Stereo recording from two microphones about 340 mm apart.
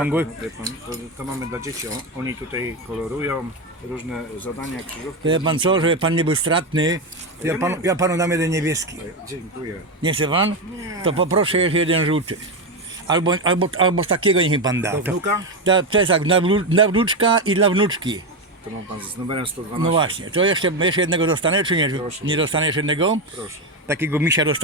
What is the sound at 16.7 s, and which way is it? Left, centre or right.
Speech, right.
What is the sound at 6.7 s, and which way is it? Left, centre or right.
Speech, right.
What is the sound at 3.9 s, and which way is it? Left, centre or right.
Speech, centre.